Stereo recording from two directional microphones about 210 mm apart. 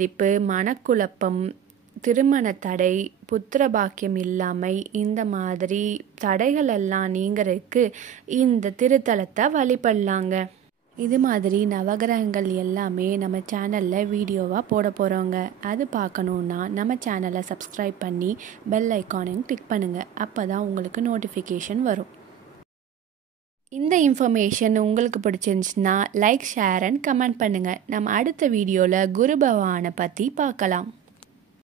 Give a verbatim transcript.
இப்போ மனக்குழப்பம், திருமண தடை, புத்திர பாக்கியம் இல்லாமை, இந்த மாதிரி தடைகள் எல்லாம் நீங்கிறதுக்கு இந்த திருத்தலத்தை வழிபடலாங்க. இது மாதிரி நவகிரகங்கள் எல்லாமே நம்ம சேனலில் வீடியோவாக போட போகிறோங்க. அது பார்க்கணுன்னா நம்ம சேனலை சப்ஸ்கிரைப் பண்ணி பெல் ஐக்கானையும் கிளிக் பண்ணுங்கள். அப்போ தான் உங்களுக்கு நோட்டிஃபிகேஷன் வரும். இந்த இன்ஃபர்மேஷன் உங்களுக்கு பிடிச்சிருந்துச்சுன்னா லைக், ஷேர் அண்ட் கமெண்ட் பண்ணுங்கள். நம்ம அடுத்த வீடியோவில் குரு பகவானை பற்றி பார்க்கலாம்.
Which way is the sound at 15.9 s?
40° right (ahead or behind).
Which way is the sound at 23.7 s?
35° right (ahead or behind).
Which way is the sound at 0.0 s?
35° right (ahead or behind).